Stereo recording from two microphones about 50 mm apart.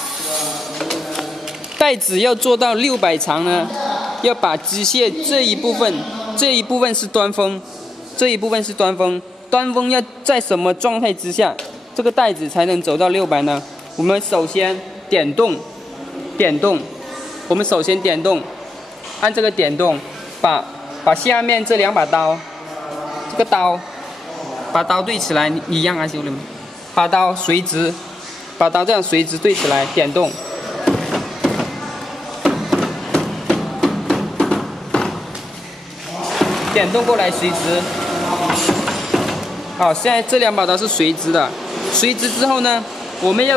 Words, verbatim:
袋子要做到六百长呢，要把机械这一部分，这一部分是端峰，这一部分是端峰，端峰要在什么状态之下，这个袋子才能走到六百呢？我们首先点动，点动，我们首先点动，按这个点动，把把下面这两把刀，这个刀，把刀对起来，一样啊，兄弟们，把刀垂直，把刀这样垂直对起来，点动。点动过来垂直，好，现在这两把刀是垂直的，垂直之后呢，我们要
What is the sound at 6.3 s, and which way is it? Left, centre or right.
A man's voice, centre.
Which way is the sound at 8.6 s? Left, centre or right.
Centre.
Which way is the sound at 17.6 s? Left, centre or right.
Centre.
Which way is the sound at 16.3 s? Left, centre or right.
Left.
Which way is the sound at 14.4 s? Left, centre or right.
Centre.